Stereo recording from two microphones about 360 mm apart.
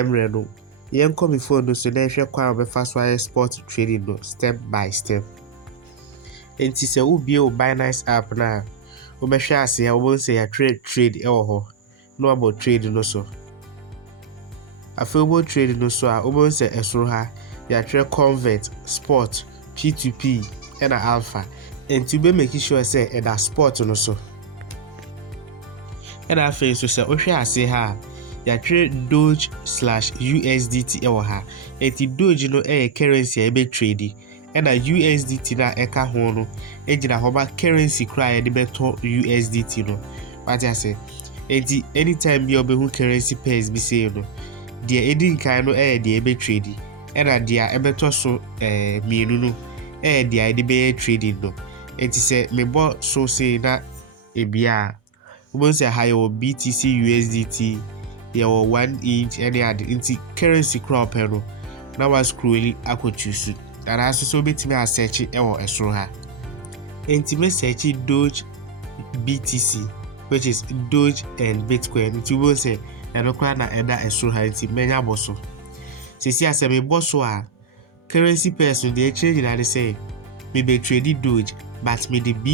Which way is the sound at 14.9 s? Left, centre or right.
Left.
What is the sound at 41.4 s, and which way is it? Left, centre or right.
Speech, left.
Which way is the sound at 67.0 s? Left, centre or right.
Left.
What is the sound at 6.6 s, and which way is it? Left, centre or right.
Speech, left.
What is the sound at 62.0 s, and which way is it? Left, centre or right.
Speech, left.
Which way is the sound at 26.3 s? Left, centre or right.
Left.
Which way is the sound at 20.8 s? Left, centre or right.
Left.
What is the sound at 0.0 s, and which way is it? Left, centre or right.
Speech, left.